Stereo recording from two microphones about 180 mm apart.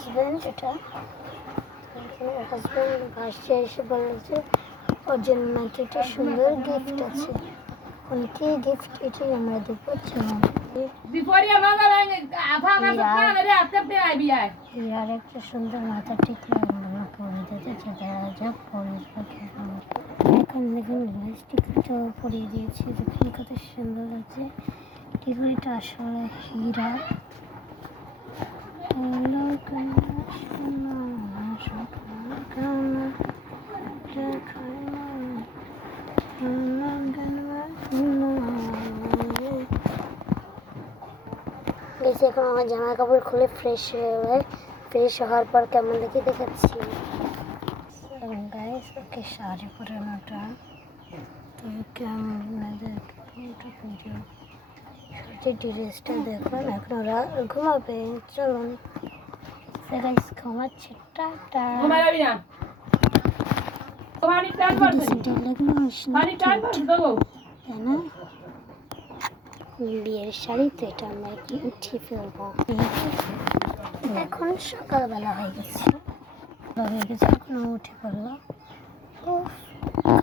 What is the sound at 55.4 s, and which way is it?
Speech, 20° left (ahead or behind).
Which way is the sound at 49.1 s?
15° left (ahead or behind).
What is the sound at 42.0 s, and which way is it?
Speech, 20° left (ahead or behind).